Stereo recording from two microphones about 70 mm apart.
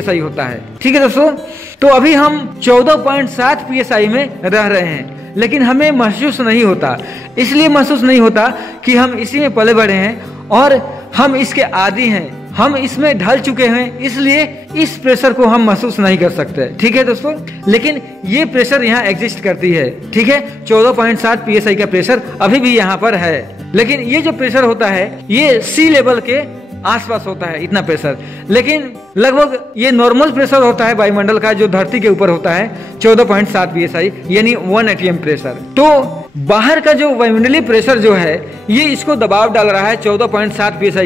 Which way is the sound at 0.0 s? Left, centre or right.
Right.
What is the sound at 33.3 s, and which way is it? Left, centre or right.
Speech, right.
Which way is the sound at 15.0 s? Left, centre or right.
Right.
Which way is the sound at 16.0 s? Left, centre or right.
Right.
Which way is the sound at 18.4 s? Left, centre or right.
Right.